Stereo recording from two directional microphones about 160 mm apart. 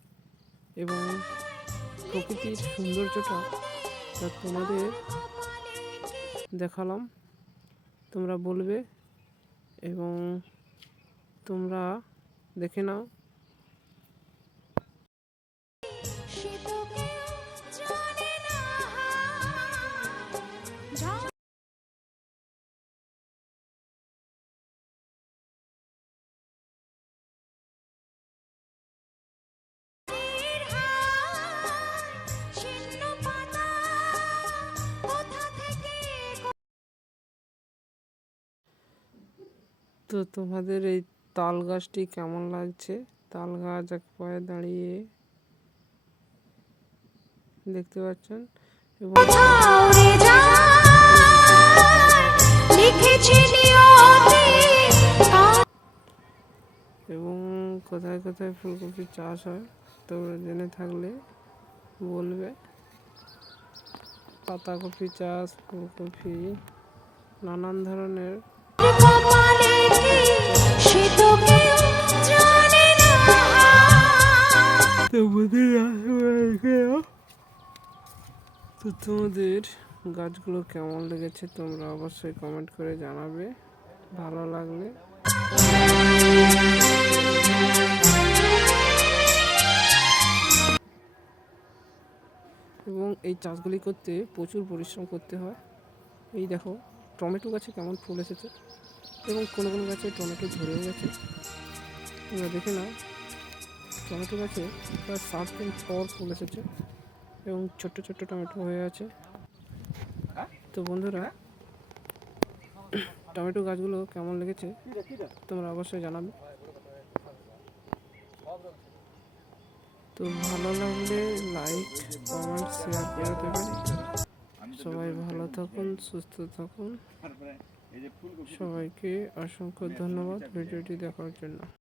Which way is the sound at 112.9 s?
5° left (ahead or behind).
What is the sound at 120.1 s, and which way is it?
Speech, centre (ahead or behind).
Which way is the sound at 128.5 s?
10° left (ahead or behind).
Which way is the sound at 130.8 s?
Centre (ahead or behind).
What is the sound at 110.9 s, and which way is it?
Speech, 15° left (ahead or behind).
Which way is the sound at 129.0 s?
Centre (ahead or behind).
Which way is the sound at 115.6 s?
10° left (ahead or behind).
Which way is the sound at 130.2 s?
15° left (ahead or behind).